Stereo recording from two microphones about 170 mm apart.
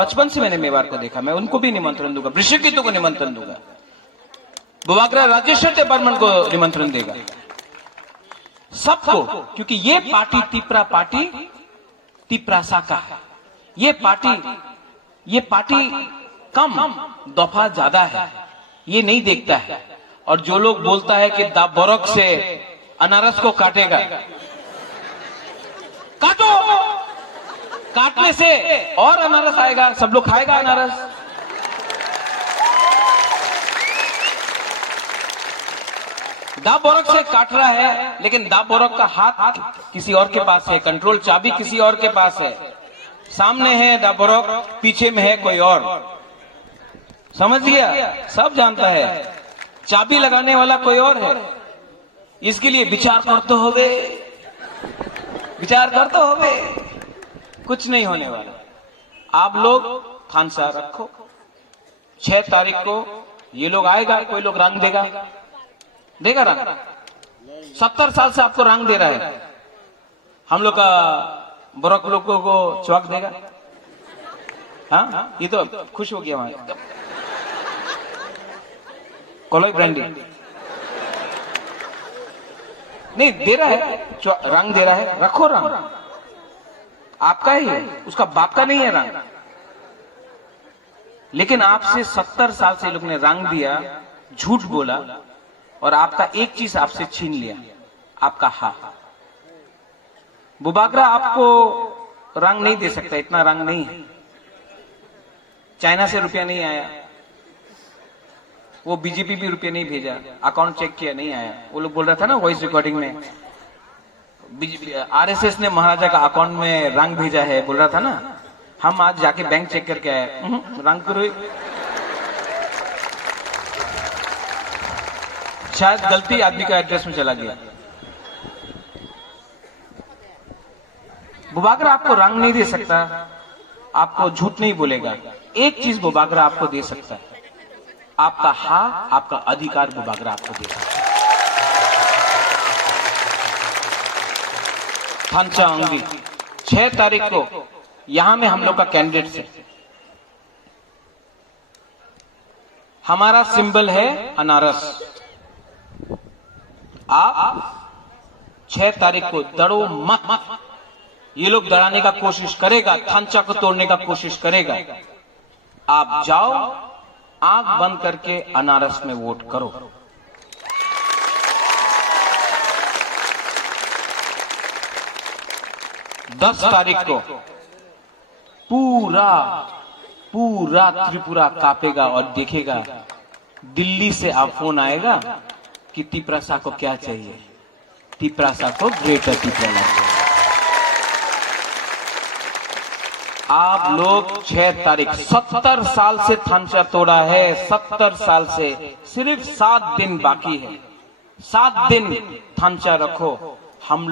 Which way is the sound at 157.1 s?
30° right (ahead or behind).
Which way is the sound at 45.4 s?
35° right (ahead or behind).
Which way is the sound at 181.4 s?
30° right (ahead or behind).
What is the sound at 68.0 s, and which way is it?
A man's voice, 30° right (ahead or behind).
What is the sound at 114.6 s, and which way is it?
A man's voice, 35° right (ahead or behind).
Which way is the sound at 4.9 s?
35° right (ahead or behind).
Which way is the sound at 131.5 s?
30° right (ahead or behind).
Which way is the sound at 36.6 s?
35° right (ahead or behind).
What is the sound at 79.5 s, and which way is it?
A man's voice, 30° right (ahead or behind).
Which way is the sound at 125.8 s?
35° right (ahead or behind).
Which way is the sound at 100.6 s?
30° right (ahead or behind).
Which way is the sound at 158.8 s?
35° right (ahead or behind).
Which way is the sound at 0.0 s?
35° right (ahead or behind).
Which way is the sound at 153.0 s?
30° right (ahead or behind).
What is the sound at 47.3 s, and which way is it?
A man's voice, 35° right (ahead or behind).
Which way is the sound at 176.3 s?
30° right (ahead or behind).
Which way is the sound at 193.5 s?
30° right (ahead or behind).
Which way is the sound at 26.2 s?
30° right (ahead or behind).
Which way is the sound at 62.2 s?
30° right (ahead or behind).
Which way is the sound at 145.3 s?
30° right (ahead or behind).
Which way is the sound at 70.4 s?
30° right (ahead or behind).